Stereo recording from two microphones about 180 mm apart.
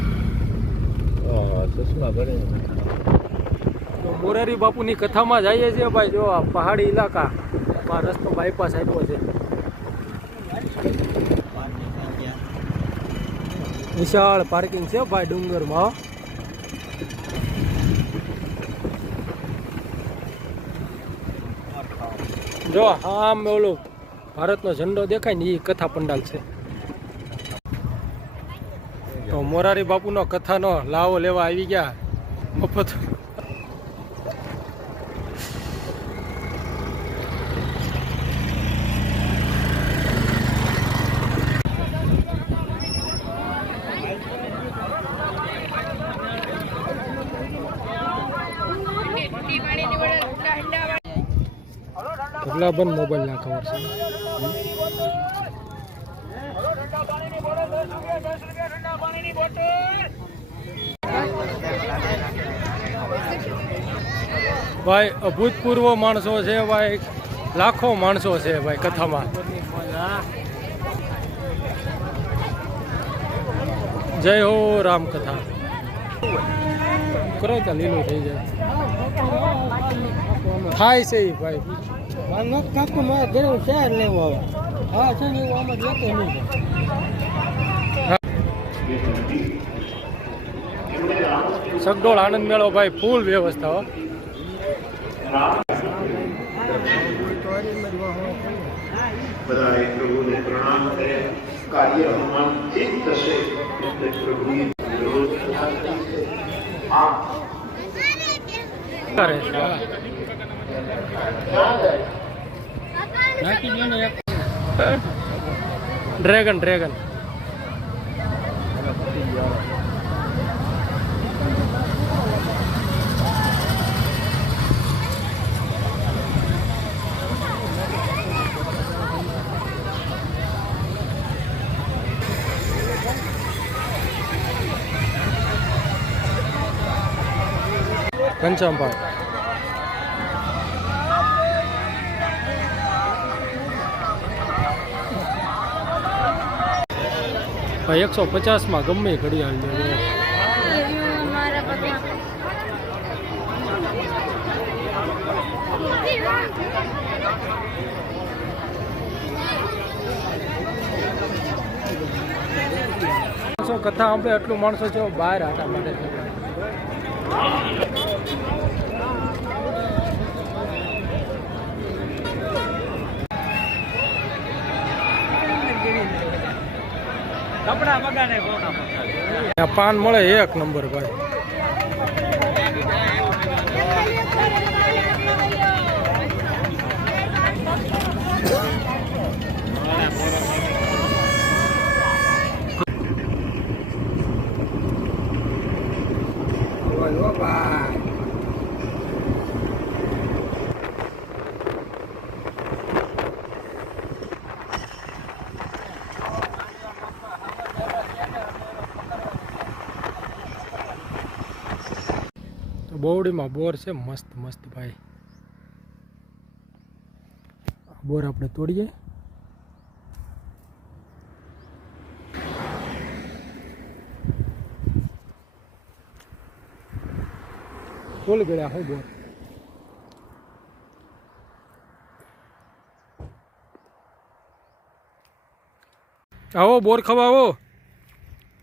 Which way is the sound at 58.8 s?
25° left (ahead or behind).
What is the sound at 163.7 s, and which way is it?
Speech, 5° right (ahead or behind).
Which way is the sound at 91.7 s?
5° left (ahead or behind).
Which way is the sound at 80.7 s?
25° left (ahead or behind).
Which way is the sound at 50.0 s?
40° left (ahead or behind).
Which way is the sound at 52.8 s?
10° right (ahead or behind).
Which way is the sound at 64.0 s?
60° left (ahead or behind).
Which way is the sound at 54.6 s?
20° left (ahead or behind).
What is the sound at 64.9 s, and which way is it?
Speech, centre (ahead or behind).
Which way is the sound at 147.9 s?
Centre (ahead or behind).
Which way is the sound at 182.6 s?
80° left.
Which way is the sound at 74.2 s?
5° left (ahead or behind).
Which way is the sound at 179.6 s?
10° left (ahead or behind).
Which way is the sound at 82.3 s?
45° right (ahead or behind).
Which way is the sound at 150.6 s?
20° left (ahead or behind).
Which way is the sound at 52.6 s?
Centre (ahead or behind).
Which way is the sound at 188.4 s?
20° left (ahead or behind).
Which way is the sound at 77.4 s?
Centre (ahead or behind).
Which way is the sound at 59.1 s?
50° left (ahead or behind).